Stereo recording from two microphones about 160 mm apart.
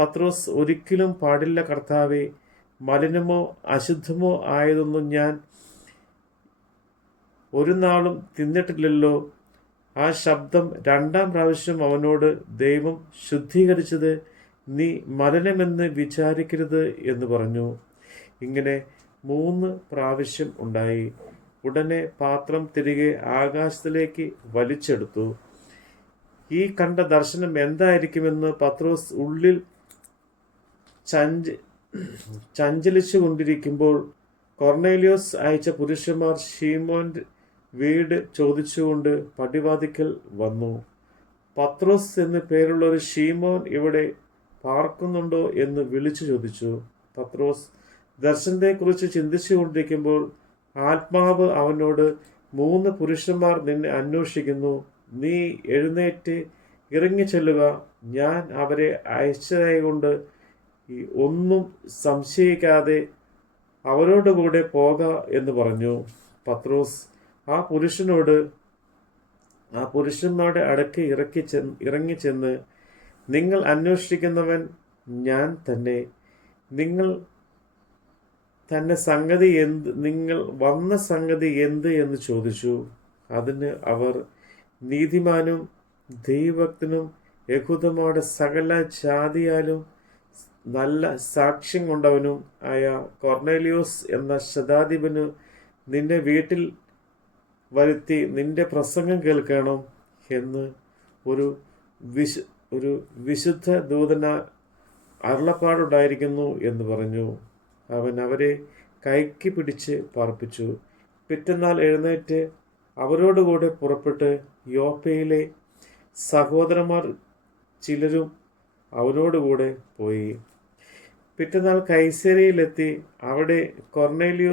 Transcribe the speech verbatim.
പത്രോസ് ഒരിക്കലും പാടില്ല കർത്താവേ, മലിനമോ അശുദ്ധമോ ആയതൊന്നും ഞാൻ ഒരു നാളും തിന്നിട്ടില്ലല്ലോ. ആ ശബ്ദം രണ്ടാം പ്രാവശ്യം അവനോട്, ദൈവം ശുദ്ധീകരിച്ചത് നീ മലിനമെന്ന് വിചാരിക്കരുത് എന്ന് പറഞ്ഞു. ഇങ്ങനെ മൂന്ന് പ്രാവശ്യം ഉണ്ടായി. ഉടനെ പാത്രം തിരികെ ആകാശത്തിലേക്ക് വലിച്ചെടുത്തു. ഈ കണ്ട ദർശനം എന്തായിരിക്കുമെന്ന് പത്രോസ് ഉള്ളിൽ ചഞ്ച ചഞ്ചലിച്ചു കൊണ്ടിരിക്കുമ്പോൾ കൊർണേലിയോസ് അയച്ച പുരുഷന്മാർ ശീമോന്റെ വീട് ചോദിച്ചുകൊണ്ട് പടിവാതിക്കൽ വന്നു. പത്രോസ് എന്ന് പേരുള്ള ഒരു ശീമോൻ ഇവിടെ പാർക്കുന്നുണ്ടോ എന്ന് വിളിച്ചു ചോദിച്ചു. പത്രോസ് ദർശനത്തെക്കുറിച്ച് ചിന്തിച്ചു കൊണ്ടിരിക്കുമ്പോൾ ആത്മാവ് അവനോട്, മൂന്ന് പുരുഷന്മാർ നിന്നെ അന്വേഷിക്കുന്നു. നീ എഴുന്നേറ്റ് ഇറങ്ങി ചെല്ലുക. ഞാൻ അവരെ അയച്ചതായതുകൊണ്ട് ഒന്നും സംശയിക്കാതെ അവരോടുകൂടെ പോക എന്ന് പറഞ്ഞു. പത്രോസ് ആ പുരുഷനോട് ആ പുരുഷന്മാരുടെ അടുക്ക് ഇറക്കി ചെ ഇറങ്ങിച്ചെന്ന് നിങ്ങൾ അന്വേഷിക്കുന്നവൻ ഞാൻ തന്നെ. നിങ്ങൾ തന്നെ സംഗതി എന്ത് നിങ്ങൾ വന്ന സംഗതി എന്ത് എന്ന് ചോദിച്ചു. അതിന് അവർ, നീതിമാനും ദൈവഭക്തനും യഹൂദന്മാരുടെ സകല ജാതിയാലും നല്ല സാക്ഷ്യം കൊണ്ടവനും ആയ കൊർണേലിയോസ് എന്ന ശതാധിപന് നിന്റെ വീട്ടിൽ വരുത്തി നിന്റെ പ്രസംഗം കേൾക്കണം എന്ന് ഒരു വിശു ഒരു വിശുദ്ധ ദൂതന അരുളപ്പാടുണ്ടായിരിക്കുന്നു എന്ന് പറഞ്ഞു. അവൻ അവരെ കൈക്ക് പിടിച്ച് പാർപ്പിച്ചു. പിറ്റന്നാൾ എഴുന്നേറ്റ് അവരോടുകൂടെ പുറപ്പെട്ട് യോപ്പയിലെ സഹോദരന്മാർ ചിലരും അവനോടുകൂടെ പോയി. പിറ്റന്നാൾ കൈസരിയിലെത്തി. അവിടെ കൊർണേലിയോസ്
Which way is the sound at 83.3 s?
60° left (ahead or behind).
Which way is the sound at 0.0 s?
55° left (ahead or behind).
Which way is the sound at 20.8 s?
60° left (ahead or behind).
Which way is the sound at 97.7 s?
60° left (ahead or behind).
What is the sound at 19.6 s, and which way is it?
Speech, 60° left (ahead or behind).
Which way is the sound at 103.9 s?
60° left (ahead or behind).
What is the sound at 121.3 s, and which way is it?
Speech, 65° left (ahead or behind).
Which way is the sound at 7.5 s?
55° left (ahead or behind).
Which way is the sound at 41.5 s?
60° left (ahead or behind).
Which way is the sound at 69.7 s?
60° left (ahead or behind).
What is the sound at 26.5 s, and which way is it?
Speech, 60° left (ahead or behind).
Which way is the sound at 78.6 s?
60° left (ahead or behind).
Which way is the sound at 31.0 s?
60° left (ahead or behind).